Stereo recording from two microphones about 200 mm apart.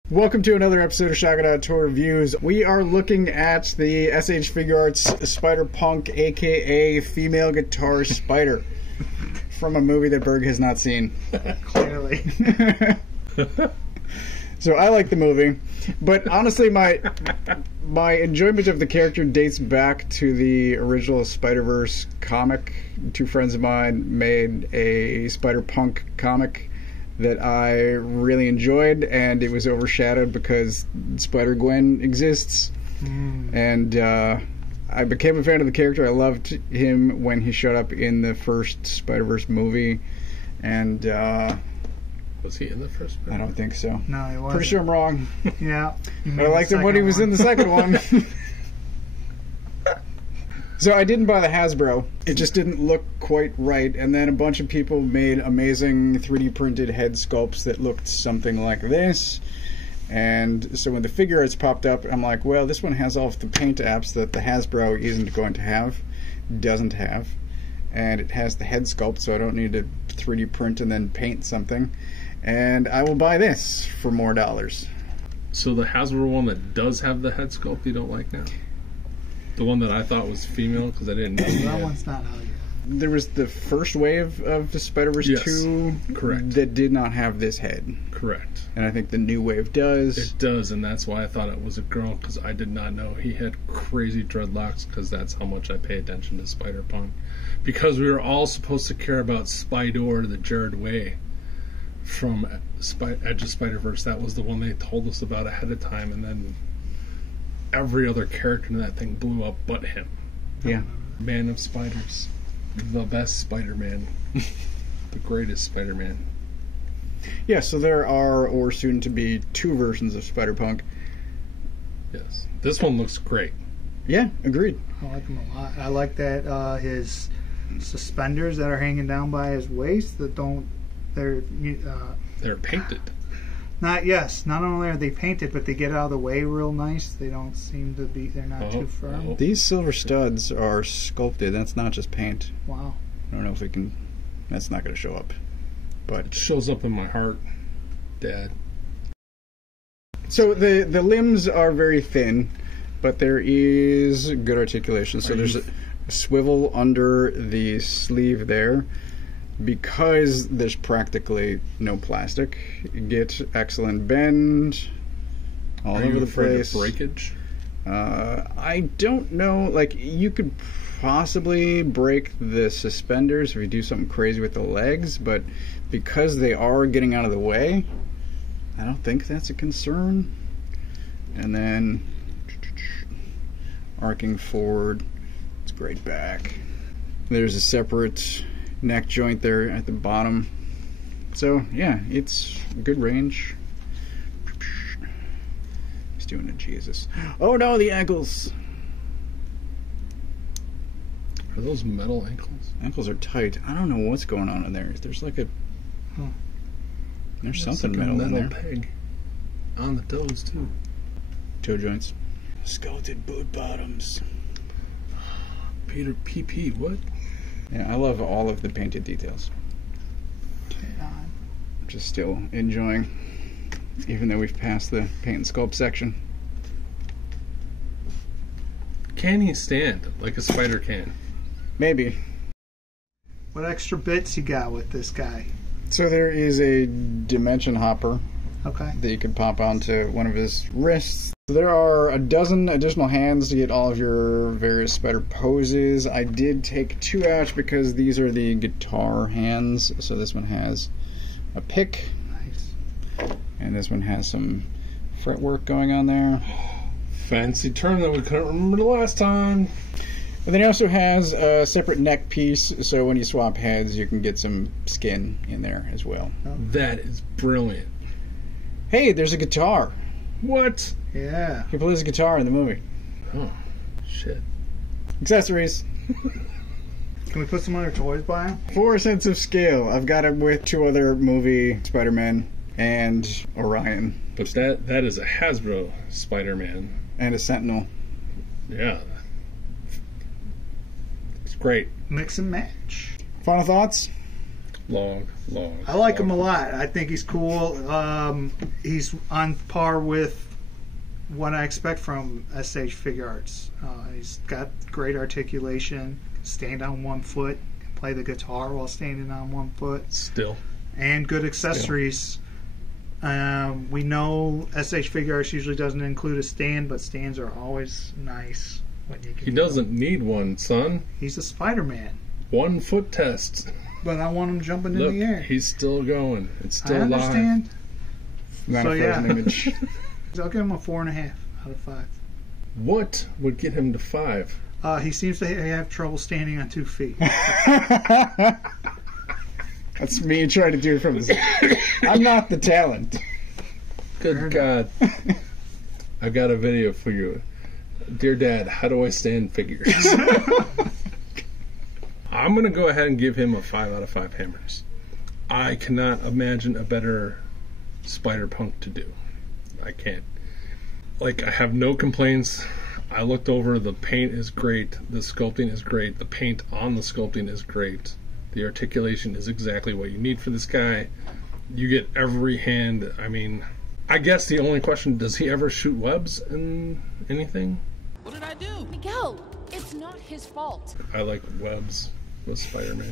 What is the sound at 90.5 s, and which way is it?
Speech, 50° right (ahead or behind).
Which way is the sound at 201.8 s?
45° right (ahead or behind).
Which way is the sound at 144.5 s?
40° left (ahead or behind).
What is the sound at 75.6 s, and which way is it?
Speech, 50° right (ahead or behind).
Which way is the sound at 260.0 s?
35° left (ahead or behind).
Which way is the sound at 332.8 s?
45° right (ahead or behind).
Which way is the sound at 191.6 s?
50° left (ahead or behind).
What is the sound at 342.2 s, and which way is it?
Goat, 40° left (ahead or behind).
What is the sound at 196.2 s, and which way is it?
A man's voice, 50° left (ahead or behind).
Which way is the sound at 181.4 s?
50° left (ahead or behind).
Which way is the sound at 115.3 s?
45° right (ahead or behind).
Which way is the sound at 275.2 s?
40° left (ahead or behind).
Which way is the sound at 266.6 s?
50° right (ahead or behind).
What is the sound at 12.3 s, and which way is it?
Speech, 40° left (ahead or behind).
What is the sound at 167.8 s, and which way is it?
Speech, 50° left (ahead or behind).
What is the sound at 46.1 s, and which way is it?
Speech, 45° left (ahead or behind).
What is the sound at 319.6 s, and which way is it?
Speech, 50° right (ahead or behind).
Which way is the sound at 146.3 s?
45° right (ahead or behind).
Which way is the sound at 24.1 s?
50° left (ahead or behind).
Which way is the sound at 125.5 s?
Centre (ahead or behind).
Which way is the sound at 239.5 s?
30° left (ahead or behind).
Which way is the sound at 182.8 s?
45° left (ahead or behind).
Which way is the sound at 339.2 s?
55° right (ahead or behind).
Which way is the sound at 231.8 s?
40° left (ahead or behind).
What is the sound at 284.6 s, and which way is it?
Speech, 45° right (ahead or behind).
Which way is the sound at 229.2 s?
50° right (ahead or behind).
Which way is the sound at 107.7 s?
50° right (ahead or behind).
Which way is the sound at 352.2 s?
55° right (ahead or behind).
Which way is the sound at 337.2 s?
40° left (ahead or behind).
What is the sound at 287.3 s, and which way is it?
Speech, 40° left (ahead or behind).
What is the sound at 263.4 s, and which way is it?
Speech, 30° left (ahead or behind).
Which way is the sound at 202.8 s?
35° left (ahead or behind).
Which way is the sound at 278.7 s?
50° left (ahead or behind).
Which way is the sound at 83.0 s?
50° left (ahead or behind).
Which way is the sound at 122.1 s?
45° right (ahead or behind).